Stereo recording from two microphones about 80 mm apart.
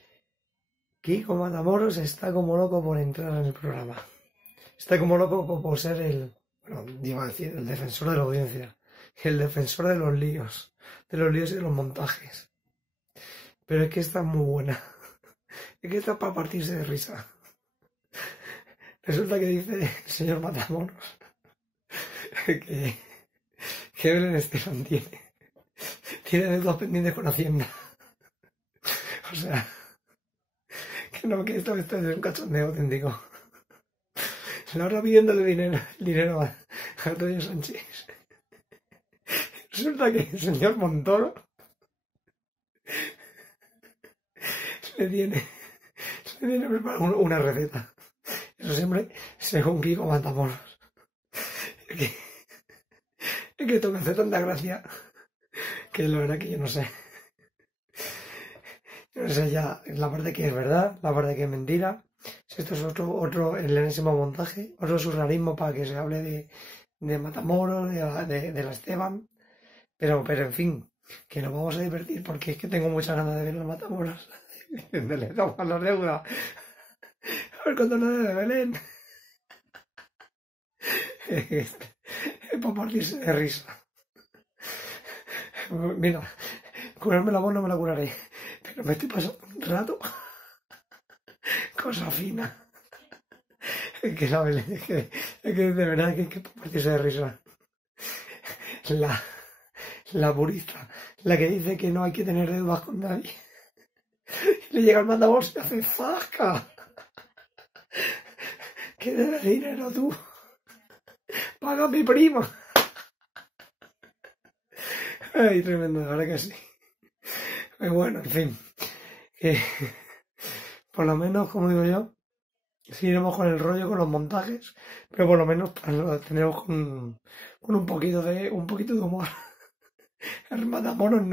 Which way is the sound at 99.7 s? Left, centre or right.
Left.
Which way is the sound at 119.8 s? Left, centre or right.
Centre.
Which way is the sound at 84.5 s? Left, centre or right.
Left.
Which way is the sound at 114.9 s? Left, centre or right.
Left.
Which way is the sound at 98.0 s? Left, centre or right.
Left.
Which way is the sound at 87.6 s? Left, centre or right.
Centre.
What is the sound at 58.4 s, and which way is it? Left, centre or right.
A man's voice, centre.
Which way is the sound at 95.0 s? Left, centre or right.
Left.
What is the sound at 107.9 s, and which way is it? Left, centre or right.
Wheeze, centre.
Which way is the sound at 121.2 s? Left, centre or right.
Centre.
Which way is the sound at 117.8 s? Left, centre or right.
Centre.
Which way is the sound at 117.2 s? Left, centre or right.
Left.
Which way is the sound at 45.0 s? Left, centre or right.
Left.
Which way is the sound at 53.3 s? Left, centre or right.
Centre.